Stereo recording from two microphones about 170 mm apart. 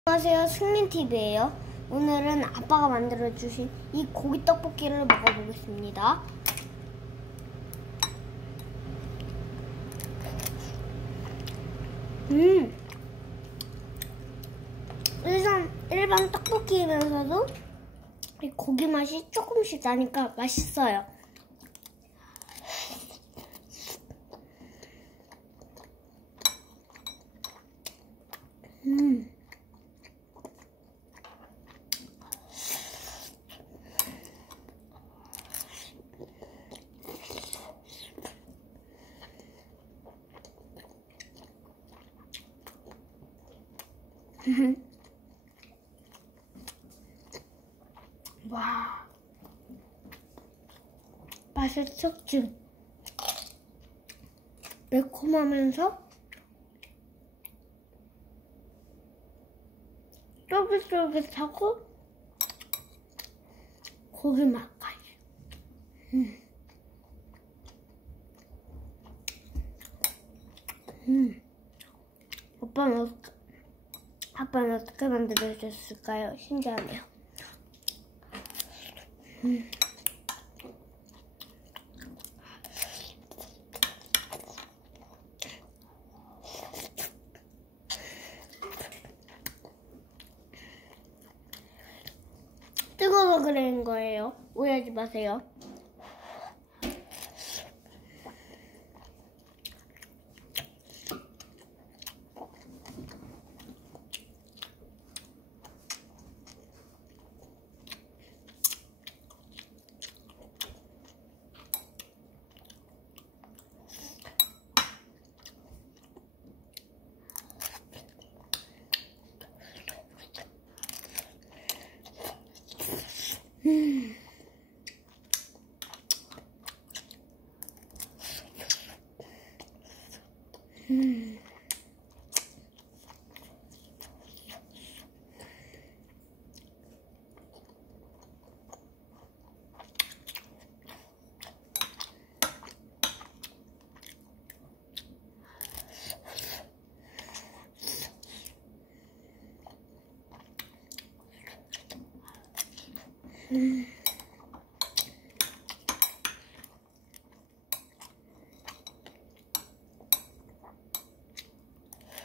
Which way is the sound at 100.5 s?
15° right (ahead or behind).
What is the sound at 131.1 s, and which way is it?
Hoot, 20° right (ahead or behind).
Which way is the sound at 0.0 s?
15° right (ahead or behind).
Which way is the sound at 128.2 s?
Centre (ahead or behind).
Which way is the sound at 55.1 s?
10° right (ahead or behind).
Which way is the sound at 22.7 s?
Centre (ahead or behind).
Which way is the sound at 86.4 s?
Centre (ahead or behind).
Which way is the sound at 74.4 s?
5° right (ahead or behind).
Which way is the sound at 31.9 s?
5° right (ahead or behind).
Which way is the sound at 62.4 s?
10° right (ahead or behind).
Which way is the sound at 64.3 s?
15° right (ahead or behind).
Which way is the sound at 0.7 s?
15° right (ahead or behind).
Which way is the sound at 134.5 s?
15° right (ahead or behind).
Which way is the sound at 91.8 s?
10° right (ahead or behind).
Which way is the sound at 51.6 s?
15° right (ahead or behind).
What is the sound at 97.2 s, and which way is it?
Filing, centre (ahead or behind).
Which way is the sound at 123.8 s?
20° right (ahead or behind).